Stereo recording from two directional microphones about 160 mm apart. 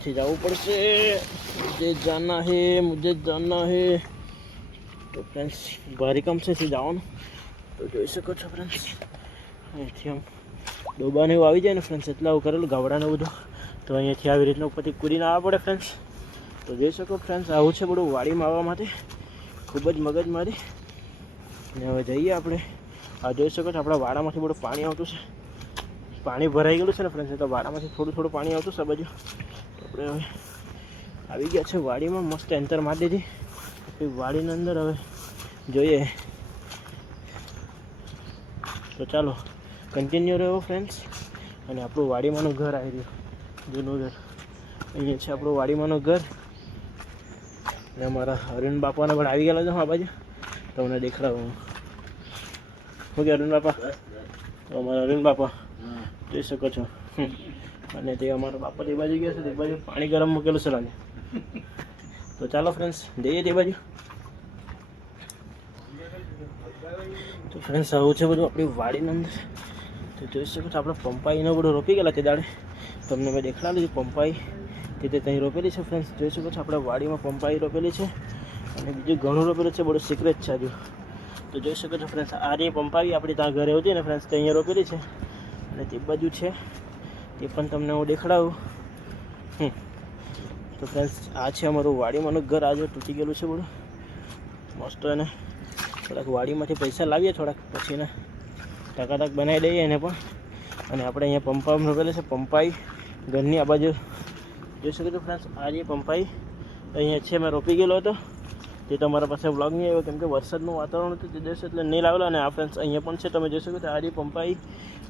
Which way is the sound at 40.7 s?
50° left (ahead or behind).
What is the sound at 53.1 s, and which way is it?
Speech, 20° left (ahead or behind).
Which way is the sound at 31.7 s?
20° left (ahead or behind).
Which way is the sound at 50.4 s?
15° left (ahead or behind).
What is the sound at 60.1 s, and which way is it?
Speech, 10° left (ahead or behind).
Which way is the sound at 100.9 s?
20° left (ahead or behind).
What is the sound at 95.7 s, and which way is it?
Boat, 25° left (ahead or behind).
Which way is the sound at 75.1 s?
75° left (ahead or behind).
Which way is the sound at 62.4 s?
15° left (ahead or behind).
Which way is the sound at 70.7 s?
20° left (ahead or behind).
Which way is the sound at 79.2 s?
10° left (ahead or behind).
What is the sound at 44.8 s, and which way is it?
Basketball bounce, 15° left (ahead or behind).